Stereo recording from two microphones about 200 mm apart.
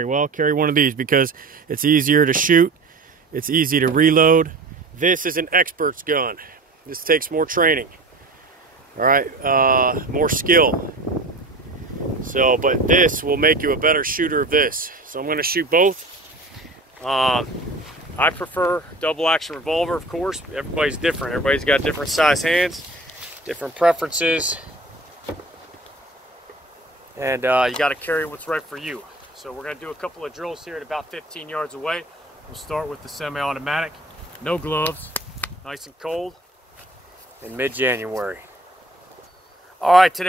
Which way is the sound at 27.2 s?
10° right (ahead or behind).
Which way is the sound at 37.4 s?
10° right (ahead or behind).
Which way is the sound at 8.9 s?
45° right (ahead or behind).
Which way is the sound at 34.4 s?
10° left (ahead or behind).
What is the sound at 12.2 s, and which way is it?
Speech, 40° right (ahead or behind).